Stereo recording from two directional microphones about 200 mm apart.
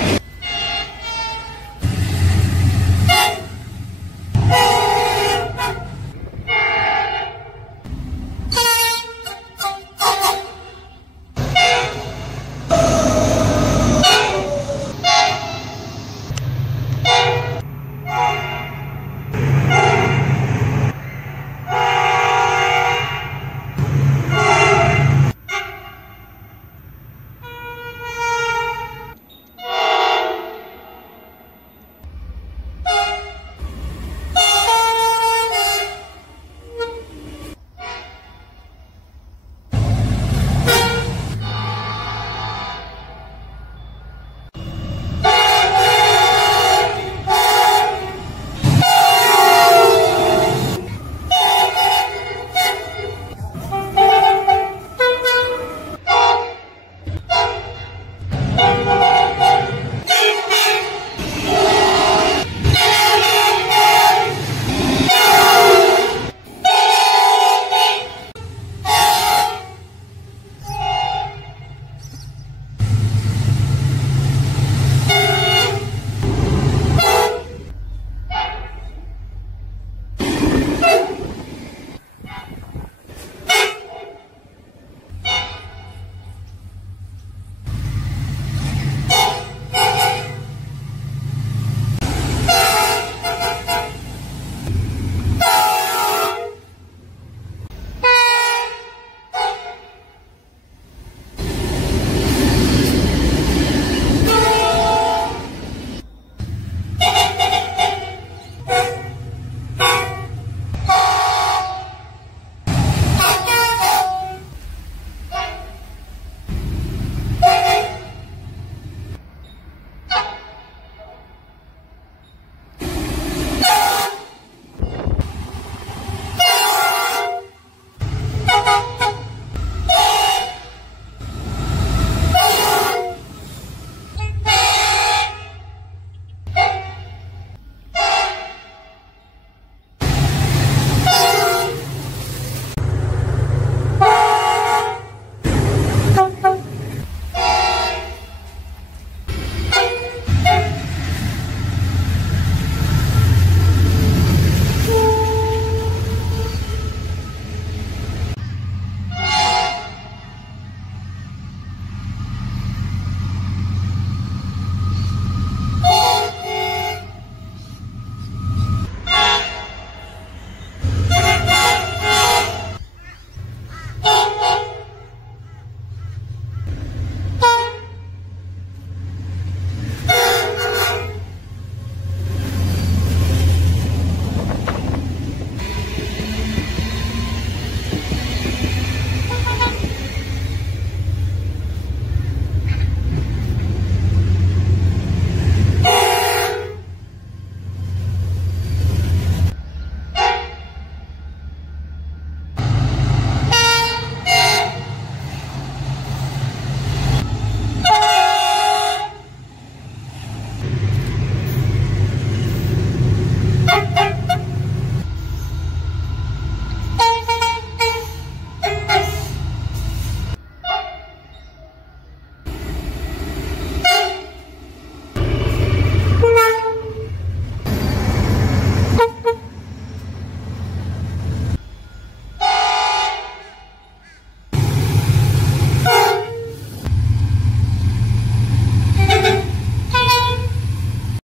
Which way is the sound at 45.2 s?
15° left (ahead or behind).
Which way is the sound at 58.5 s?
15° left (ahead or behind).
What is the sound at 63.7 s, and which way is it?
Train, centre (ahead or behind).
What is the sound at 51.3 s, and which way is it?
Train, 20° left (ahead or behind).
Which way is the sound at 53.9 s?
15° left (ahead or behind).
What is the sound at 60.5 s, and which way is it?
Train, 35° left (ahead or behind).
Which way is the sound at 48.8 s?
15° left (ahead or behind).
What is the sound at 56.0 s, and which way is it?
Train, 20° left (ahead or behind).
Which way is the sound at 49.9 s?
Centre (ahead or behind).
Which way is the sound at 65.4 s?
Centre (ahead or behind).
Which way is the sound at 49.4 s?
Centre (ahead or behind).